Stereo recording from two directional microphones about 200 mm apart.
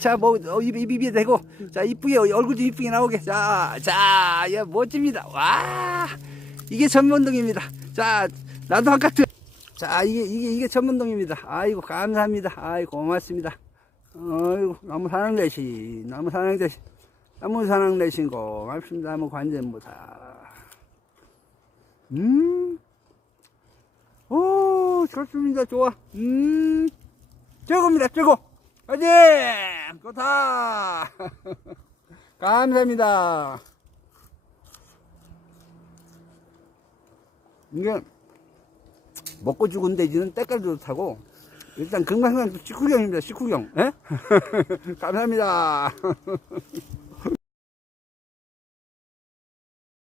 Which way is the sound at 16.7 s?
15° left (ahead or behind).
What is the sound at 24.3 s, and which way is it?
Speech, 15° left (ahead or behind).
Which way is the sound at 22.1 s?
15° left (ahead or behind).